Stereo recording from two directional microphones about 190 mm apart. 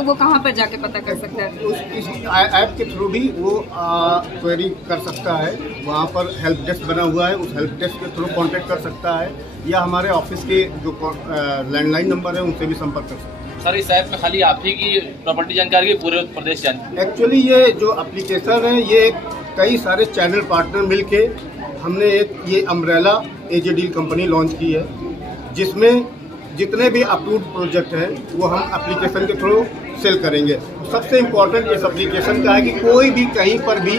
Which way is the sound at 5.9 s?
Centre (ahead or behind).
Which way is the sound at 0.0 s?
30° left (ahead or behind).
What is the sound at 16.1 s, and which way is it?
A man's voice, 40° right (ahead or behind).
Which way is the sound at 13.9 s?
50° right (ahead or behind).